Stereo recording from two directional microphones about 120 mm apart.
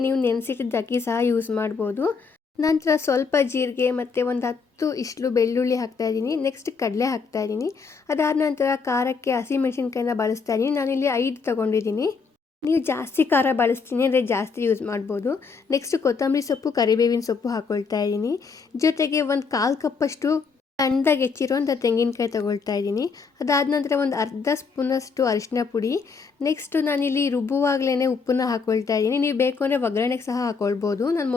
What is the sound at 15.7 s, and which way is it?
A woman's voice, 25° left (ahead or behind).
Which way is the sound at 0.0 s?
15° left (ahead or behind).